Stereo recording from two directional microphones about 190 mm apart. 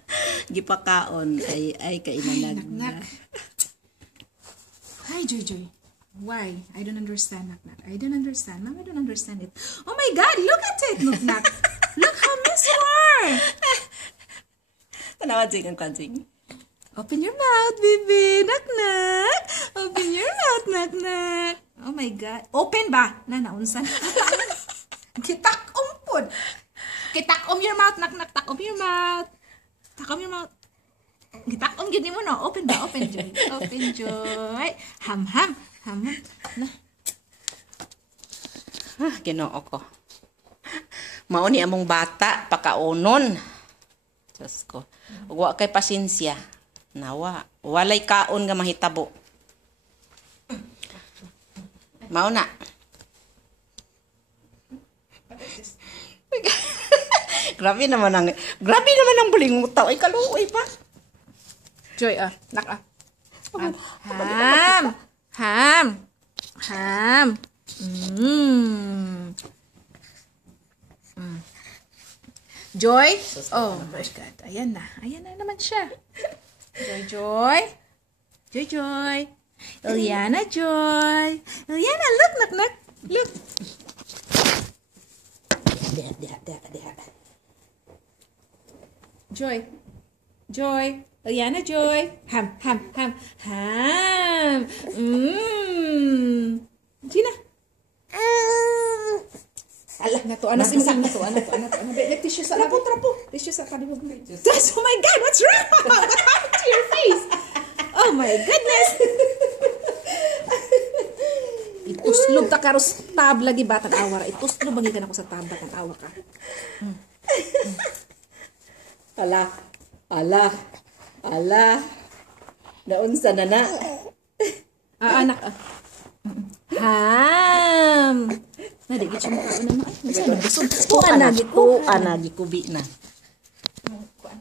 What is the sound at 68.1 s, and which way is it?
Speech, 20° left (ahead or behind).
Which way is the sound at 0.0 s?
40° left (ahead or behind).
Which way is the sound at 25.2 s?
15° left (ahead or behind).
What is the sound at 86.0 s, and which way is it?
Speech, 40° left (ahead or behind).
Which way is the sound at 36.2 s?
25° left (ahead or behind).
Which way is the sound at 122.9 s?
40° left (ahead or behind).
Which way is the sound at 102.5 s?
40° left (ahead or behind).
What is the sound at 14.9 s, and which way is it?
A woman's voice, 35° left (ahead or behind).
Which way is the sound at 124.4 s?
40° left (ahead or behind).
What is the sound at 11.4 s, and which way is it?
Snicker, 40° left (ahead or behind).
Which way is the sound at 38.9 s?
5° left (ahead or behind).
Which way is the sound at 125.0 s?
30° left (ahead or behind).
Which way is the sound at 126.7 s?
25° left (ahead or behind).